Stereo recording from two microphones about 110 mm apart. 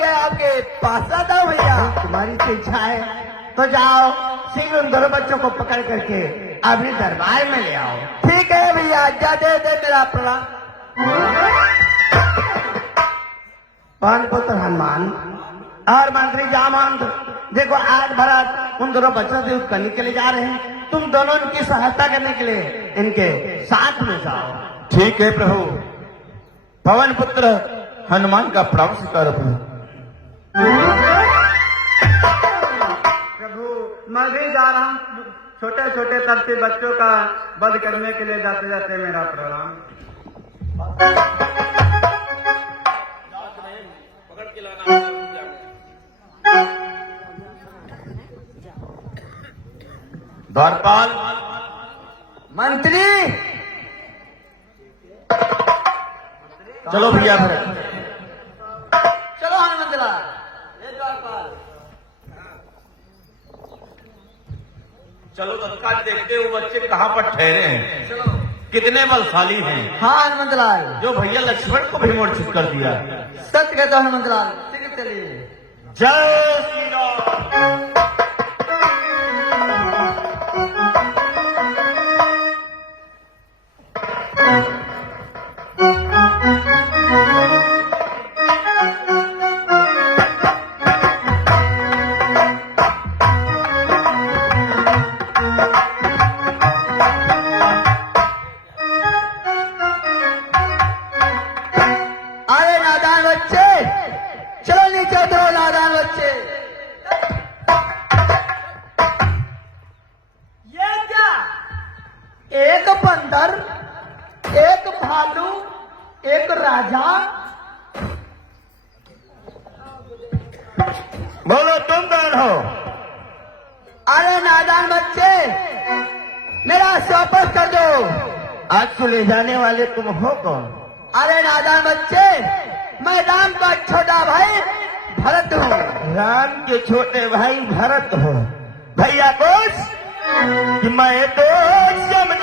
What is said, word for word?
आके पास आ जाओ भैया। तुम्हारी तो इच्छा है तो जाओ, शीघ्र उन दोनों बच्चों को पकड़ करके अपने दरबार में ले आओ। ठीक है भैया, आज्ञा दे दे मेरा प्रणाम। पान पुत्र हनुमान और मंत्री जामवंत देखो आज भरत उन दोनों बच्चों से युद्ध करने के लिए जा रहे हैं, तुम दोनों इनकी सहायता करने के लिए इनके साथ में जाओ। ठीक है प्रभु। पवन पुत्र हनुमान का प्रणाम स्वीकार प्रभु। प्रभु मैं भी जा रहा हूँ, छोटे छोटे तरसी बच्चों का वध करने के लिए जाते जाते मेरा प्रणाम। पकड़ के लाना द्वारपाल मंत्री। चलो भैया भरत, चलो हनुमंतला। द्वारपाल चलो तत्काल देखते वो बच्चे कहाँ पर ठहरे हैं, चलो कितने बलशाली हैं। हाँ हनुमंतलाल, जो भैया लक्ष्मण को भी मूर्छित कर दिया। सत्य कहते हो हनुमंतलाल, ठीक चलिए। जय श्री राम। एक बंदर, एक भालू, एक राजा। बोलो तुम कौन हो? अरे नादान बच्चे, मेरा वापस कर दो। आज तो ले जाने वाले तुम हो कौन? अरे नादान बच्चे, मैं राम का छोटा भाई भरत हूँ। राम के छोटे भाई भरत हो? भैया दोस्त कि मैं तो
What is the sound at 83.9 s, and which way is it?
Music, 30° right (ahead or behind).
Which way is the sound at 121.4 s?
30° right (ahead or behind).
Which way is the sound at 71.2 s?
30° right (ahead or behind).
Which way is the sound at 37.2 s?
40° right (ahead or behind).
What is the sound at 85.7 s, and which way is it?
Organ, 35° right (ahead or behind).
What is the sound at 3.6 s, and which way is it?
A man's voice, 30° right (ahead or behind).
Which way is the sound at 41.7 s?
30° right (ahead or behind).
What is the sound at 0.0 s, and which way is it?
Music, 30° right (ahead or behind).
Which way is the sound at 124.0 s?
30° right (ahead or behind).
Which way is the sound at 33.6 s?
30° right (ahead or behind).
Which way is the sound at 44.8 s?
35° right (ahead or behind).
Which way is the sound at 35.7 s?
35° right (ahead or behind).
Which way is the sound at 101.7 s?
30° right (ahead or behind).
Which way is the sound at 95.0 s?
30° right (ahead or behind).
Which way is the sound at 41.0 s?
30° right (ahead or behind).